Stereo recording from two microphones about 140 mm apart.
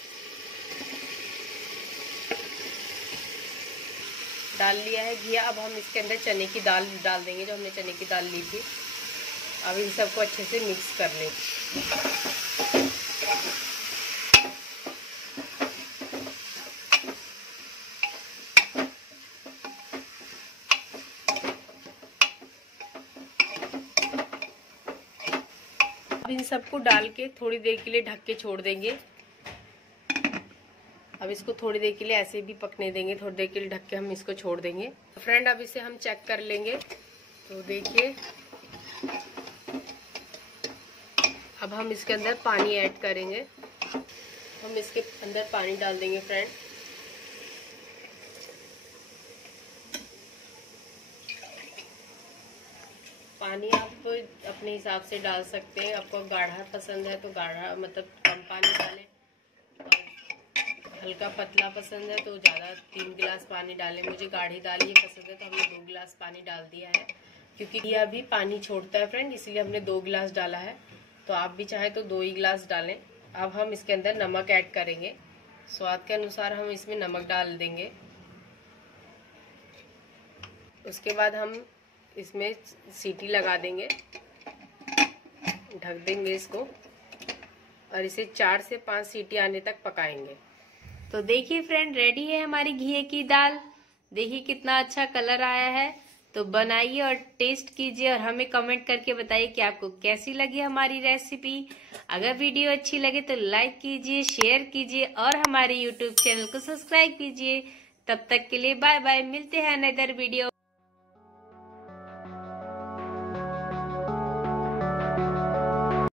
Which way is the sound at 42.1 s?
10° left (ahead or behind).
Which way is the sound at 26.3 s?
Centre (ahead or behind).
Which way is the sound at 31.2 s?
10° left (ahead or behind).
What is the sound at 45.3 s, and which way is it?
Speech, 60° left (ahead or behind).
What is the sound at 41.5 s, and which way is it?
Dishes, 5° left (ahead or behind).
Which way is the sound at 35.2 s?
10° left (ahead or behind).